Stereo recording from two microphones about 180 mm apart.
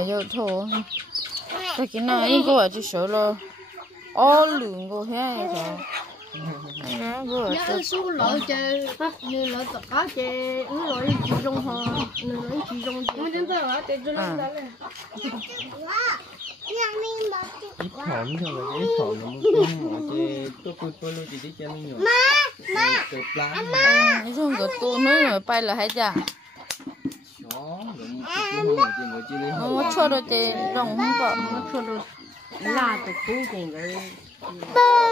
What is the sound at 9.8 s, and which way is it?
Speech, 20° left (ahead or behind).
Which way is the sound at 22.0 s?
Centre (ahead or behind).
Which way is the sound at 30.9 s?
5° left (ahead or behind).